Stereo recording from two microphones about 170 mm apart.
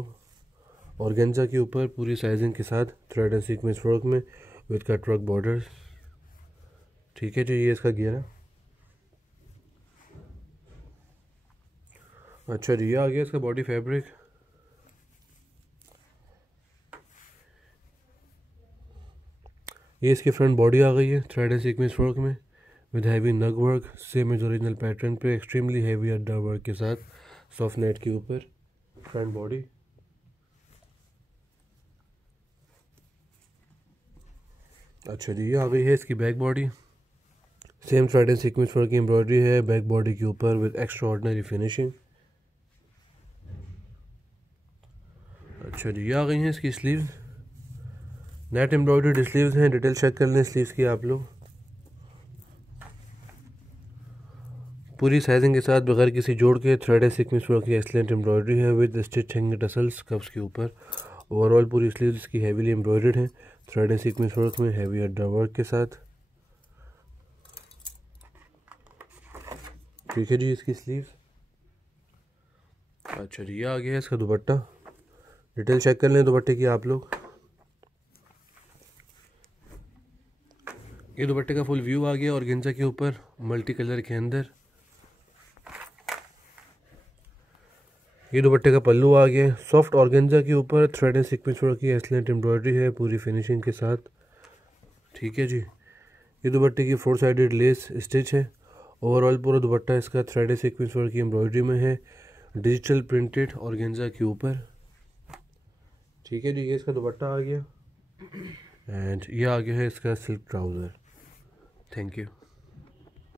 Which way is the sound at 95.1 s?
Centre (ahead or behind).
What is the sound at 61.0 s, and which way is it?
Speech, 10° right (ahead or behind).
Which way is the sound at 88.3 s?
Centre (ahead or behind).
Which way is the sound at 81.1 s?
5° left (ahead or behind).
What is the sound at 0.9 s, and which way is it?
Speech, 20° right (ahead or behind).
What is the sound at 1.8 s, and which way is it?
Speech, centre (ahead or behind).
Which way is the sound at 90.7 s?
10° right (ahead or behind).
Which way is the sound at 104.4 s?
15° right (ahead or behind).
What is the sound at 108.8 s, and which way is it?
Speech, 10° right (ahead or behind).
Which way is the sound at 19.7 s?
20° right (ahead or behind).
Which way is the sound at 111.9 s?
5° left (ahead or behind).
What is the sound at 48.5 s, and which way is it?
Speech, 10° right (ahead or behind).